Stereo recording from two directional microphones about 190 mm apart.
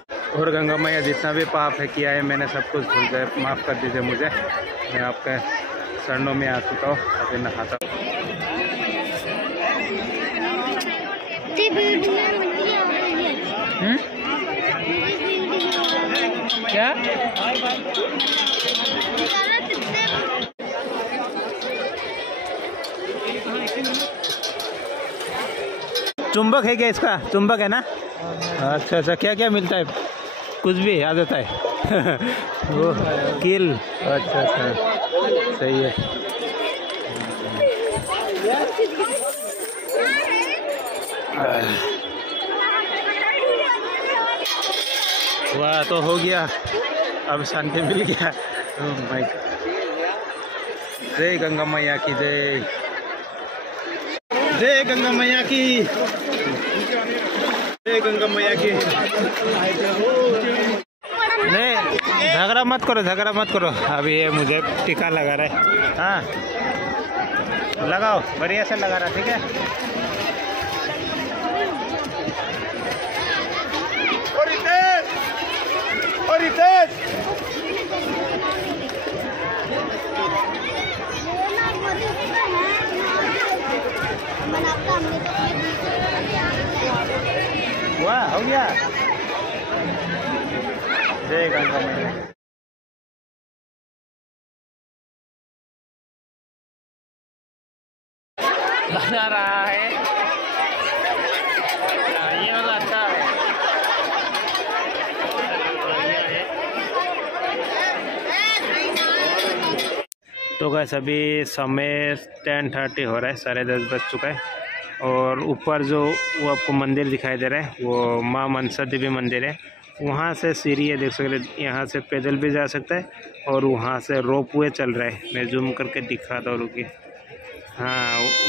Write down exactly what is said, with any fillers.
और गंगा मैया जितना भी पाप है किया है मैंने सब कुछ भूल गए, माफ़ कर दीजिए मुझे। मैं आपके चरणों में आ चुका हूँ, अभी नहाता हूँ। क्या चुंबक है क्या इसका? चुंबक है ना? अच्छा अच्छा, क्या क्या मिलता है? कुछ भी आ जाता है वो कील। अच्छा अच्छा, सही है। वाह, तो हो गया, अब शांति मिल गया। माय जय गंगा मैया की जय, जय गंगा मैया की, जय गंगा मैया की। नहीं, झगड़ा मत करो, झगड़ा मत करो। अभी ये मुझे टीका लगा रहा है। हाँ लगाओ, बढ़िया से लगा रहा, ठीक है। और इतेश वाह, हो गया। जय गंगा मैया। बना रहा है ये वाला, अच्छा है। तो गाइस अभी समय टेन थर्टी हो रहा है, साढ़े दस बज चुका है। और ऊपर जो वो आपको मंदिर दिखाई दे रहा है वो माँ मनसा देवी मंदिर है। वहाँ से सीढ़ी है, देख सकते हैं। यहाँ से पैदल भी जा सकता है और वहाँ से रोप वे चल रहा है। मैं जूम करके दिखाता हूँ, रुकिए। हाँ,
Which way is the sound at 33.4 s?
20° left (ahead or behind).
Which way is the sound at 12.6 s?
55° right (ahead or behind).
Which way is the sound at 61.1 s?
10° right (ahead or behind).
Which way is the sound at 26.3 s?
20° left (ahead or behind).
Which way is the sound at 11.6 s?
45° right (ahead or behind).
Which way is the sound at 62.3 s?
25° right (ahead or behind).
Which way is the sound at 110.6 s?
15° left (ahead or behind).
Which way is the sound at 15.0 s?
65° right (ahead or behind).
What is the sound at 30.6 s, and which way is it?
A man's voice, 40° left (ahead or behind).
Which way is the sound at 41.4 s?
20° left (ahead or behind).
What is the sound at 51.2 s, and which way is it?
A man's voice, 20° right (ahead or behind).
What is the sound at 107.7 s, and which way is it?
Chatter, 50° right (ahead or behind).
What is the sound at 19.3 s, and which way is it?
Chatter, 60° right (ahead or behind).